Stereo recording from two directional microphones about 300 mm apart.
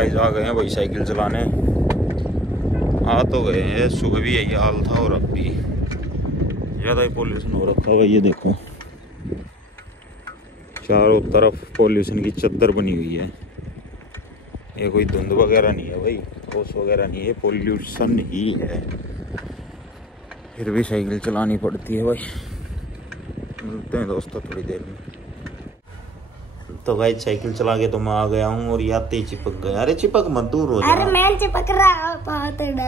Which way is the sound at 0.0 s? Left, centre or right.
Centre.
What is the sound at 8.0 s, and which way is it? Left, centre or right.
Speech, left.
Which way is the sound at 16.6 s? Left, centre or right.
Left.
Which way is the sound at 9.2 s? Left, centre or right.
Centre.